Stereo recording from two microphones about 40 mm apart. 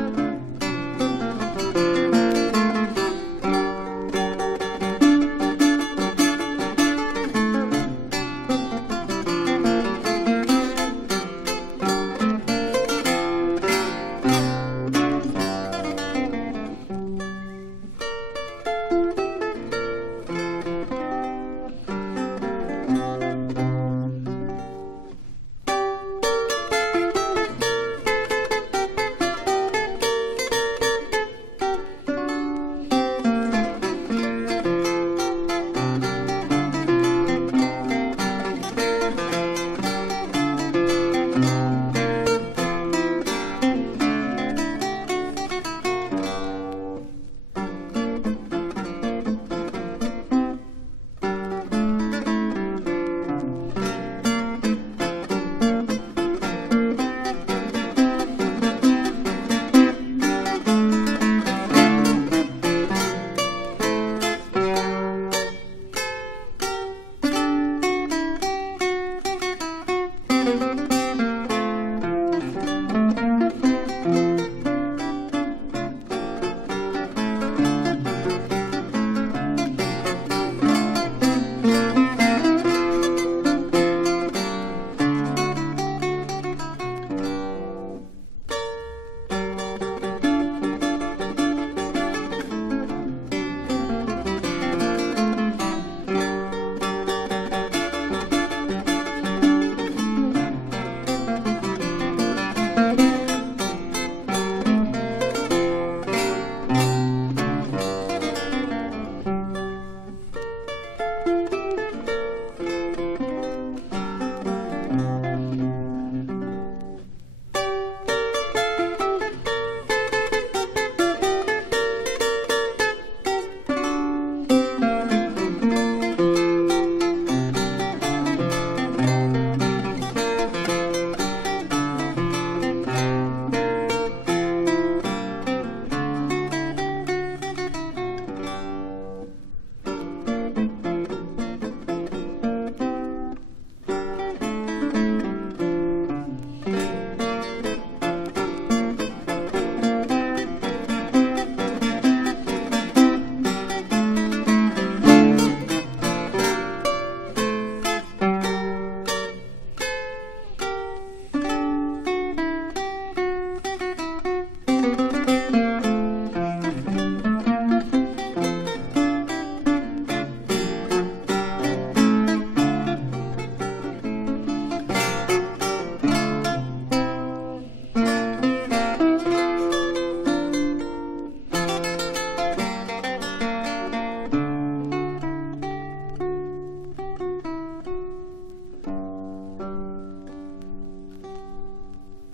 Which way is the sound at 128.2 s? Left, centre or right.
Right.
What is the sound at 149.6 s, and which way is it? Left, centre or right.
Music, centre.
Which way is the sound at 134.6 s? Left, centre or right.
Right.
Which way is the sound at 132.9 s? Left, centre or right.
Centre.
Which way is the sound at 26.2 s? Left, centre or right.
Right.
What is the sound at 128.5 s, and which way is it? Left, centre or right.
Music, centre.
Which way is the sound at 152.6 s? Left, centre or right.
Centre.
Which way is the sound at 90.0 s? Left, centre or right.
Right.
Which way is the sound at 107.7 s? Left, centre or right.
Centre.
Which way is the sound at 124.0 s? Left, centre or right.
Centre.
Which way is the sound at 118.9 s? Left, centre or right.
Right.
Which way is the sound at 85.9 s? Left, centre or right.
Centre.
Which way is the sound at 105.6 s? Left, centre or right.
Centre.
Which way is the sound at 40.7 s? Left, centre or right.
Centre.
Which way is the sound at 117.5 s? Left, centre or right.
Right.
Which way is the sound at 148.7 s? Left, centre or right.
Right.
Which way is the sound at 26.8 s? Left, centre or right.
Centre.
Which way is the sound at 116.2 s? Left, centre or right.
Centre.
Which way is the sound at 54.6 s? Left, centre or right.
Centre.